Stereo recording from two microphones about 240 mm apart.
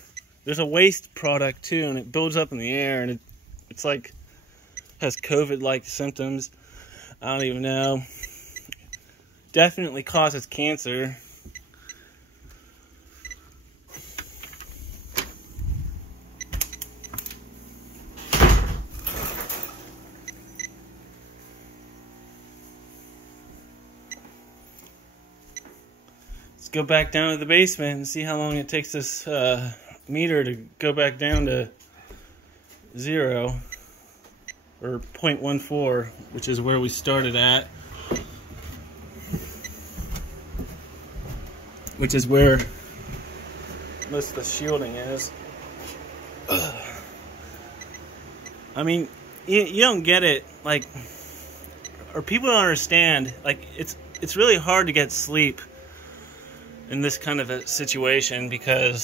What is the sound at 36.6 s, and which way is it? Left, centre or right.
Speech, left.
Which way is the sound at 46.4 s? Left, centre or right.
Centre.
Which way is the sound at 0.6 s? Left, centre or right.
Centre.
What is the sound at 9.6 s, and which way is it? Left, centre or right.
Speech, centre.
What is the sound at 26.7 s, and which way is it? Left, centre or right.
Speech, centre.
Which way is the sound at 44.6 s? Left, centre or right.
Centre.